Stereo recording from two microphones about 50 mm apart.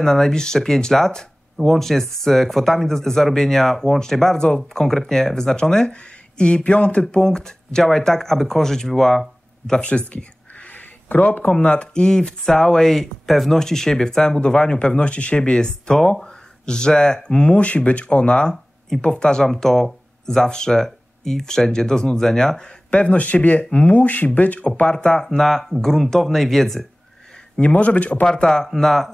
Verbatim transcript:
na najbliższe pięć lat, łącznie z kwotami do zarobienia, łącznie bardzo konkretnie wyznaczony. I piąty punkt, działaj tak, aby korzyść była dla wszystkich. Kropką nad i w całej pewności siebie, w całym budowaniu pewności siebie jest to, że musi być ona, i powtarzam to zawsze i wszędzie do znudzenia, pewność siebie musi być oparta na gruntownej wiedzy. Nie może być oparta na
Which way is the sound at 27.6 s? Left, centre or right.
Left.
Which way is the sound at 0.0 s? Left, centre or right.
Centre.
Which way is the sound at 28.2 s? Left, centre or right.
Centre.